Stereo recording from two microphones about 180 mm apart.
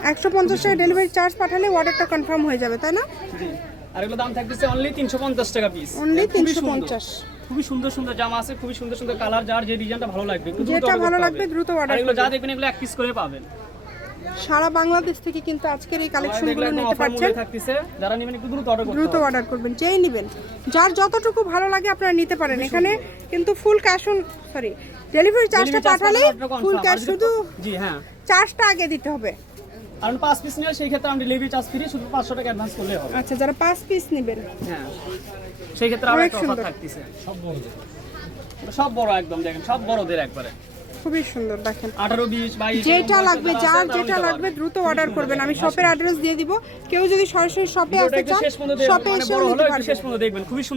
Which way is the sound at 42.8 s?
25° left (ahead or behind).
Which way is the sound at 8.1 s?
Centre (ahead or behind).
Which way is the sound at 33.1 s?
40° left (ahead or behind).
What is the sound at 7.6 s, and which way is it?
Speech, 20° right (ahead or behind).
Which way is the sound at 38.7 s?
15° left (ahead or behind).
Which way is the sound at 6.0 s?
20° left (ahead or behind).